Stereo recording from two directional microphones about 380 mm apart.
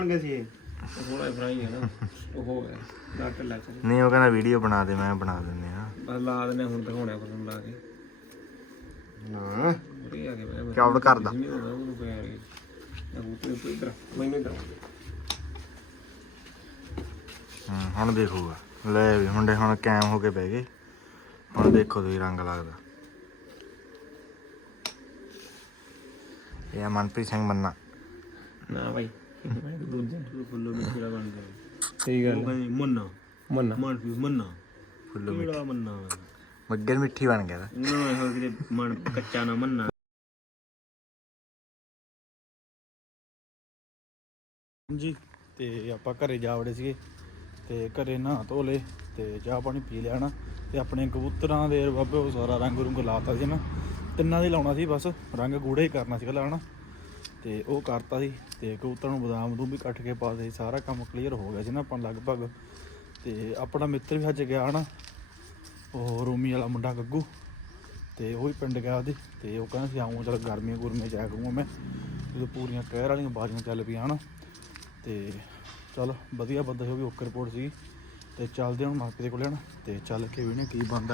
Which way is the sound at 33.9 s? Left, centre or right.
Centre.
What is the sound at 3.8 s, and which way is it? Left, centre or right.
Speech, centre.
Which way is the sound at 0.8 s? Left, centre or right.
Centre.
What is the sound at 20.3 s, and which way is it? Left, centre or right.
Speech, centre.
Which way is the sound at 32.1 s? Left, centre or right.
Right.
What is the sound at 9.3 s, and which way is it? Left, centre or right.
Speech, centre.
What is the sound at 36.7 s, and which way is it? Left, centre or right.
Speech, centre.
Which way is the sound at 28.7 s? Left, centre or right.
Right.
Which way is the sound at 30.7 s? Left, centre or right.
Centre.